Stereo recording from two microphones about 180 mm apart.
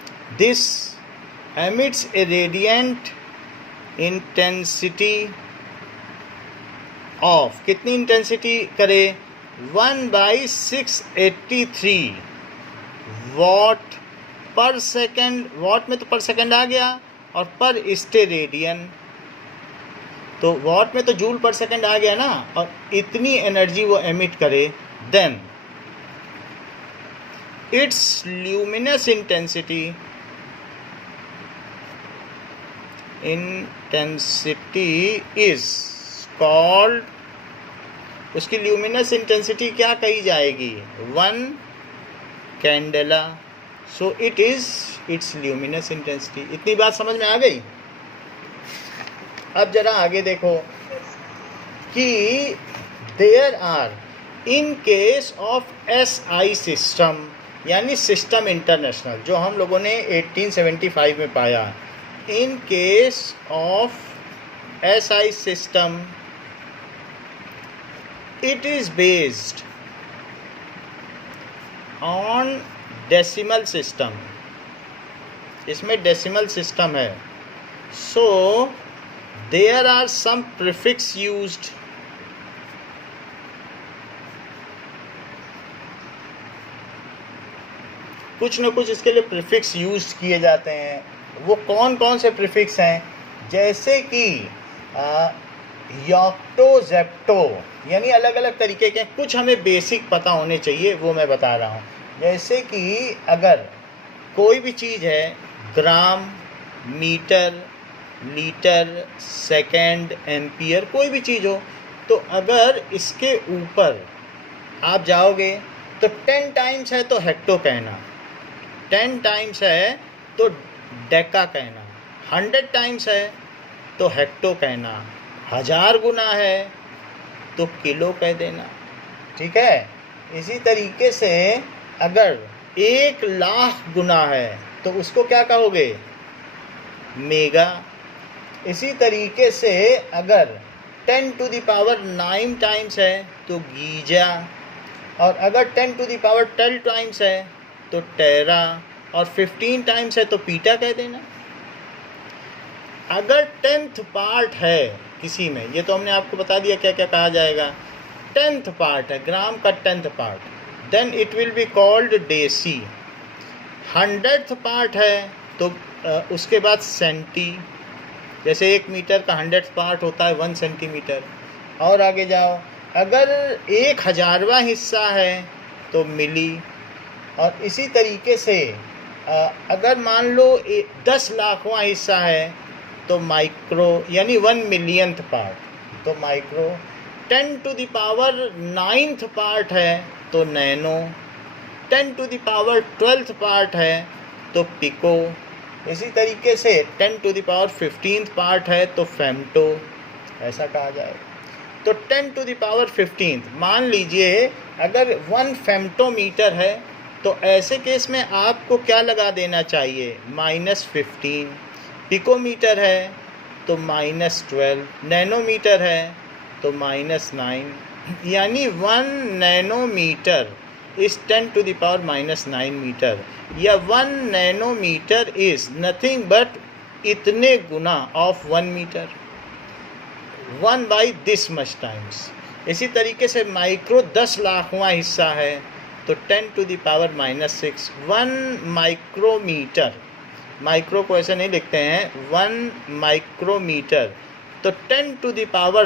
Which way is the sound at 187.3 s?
50° left (ahead or behind).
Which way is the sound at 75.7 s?
55° left (ahead or behind).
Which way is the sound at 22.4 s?
45° left (ahead or behind).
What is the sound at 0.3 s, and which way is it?
Speech, 45° left (ahead or behind).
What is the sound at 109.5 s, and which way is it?
Speech, 55° left (ahead or behind).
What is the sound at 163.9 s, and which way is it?
Speech, 50° left (ahead or behind).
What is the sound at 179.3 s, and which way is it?
Speech, 60° left (ahead or behind).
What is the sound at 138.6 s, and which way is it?
A man's voice, 60° left (ahead or behind).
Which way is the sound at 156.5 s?
45° left (ahead or behind).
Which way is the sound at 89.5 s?
50° left (ahead or behind).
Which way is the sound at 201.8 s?
55° left (ahead or behind).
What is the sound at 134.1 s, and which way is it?
A man's voice, 50° left (ahead or behind).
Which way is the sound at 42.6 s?
55° left (ahead or behind).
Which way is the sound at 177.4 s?
65° left (ahead or behind).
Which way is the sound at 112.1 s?
45° left (ahead or behind).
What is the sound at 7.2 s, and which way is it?
Speech, 50° left (ahead or behind).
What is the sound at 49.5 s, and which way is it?
Speech, 55° left (ahead or behind).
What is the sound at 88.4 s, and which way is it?
Speech, 45° left (ahead or behind).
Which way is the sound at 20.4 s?
50° left (ahead or behind).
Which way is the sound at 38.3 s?
55° left (ahead or behind).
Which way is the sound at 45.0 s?
45° left (ahead or behind).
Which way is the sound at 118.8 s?
50° left (ahead or behind).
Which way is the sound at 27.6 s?
55° left (ahead or behind).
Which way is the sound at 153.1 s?
45° left (ahead or behind).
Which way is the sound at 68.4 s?
50° left (ahead or behind).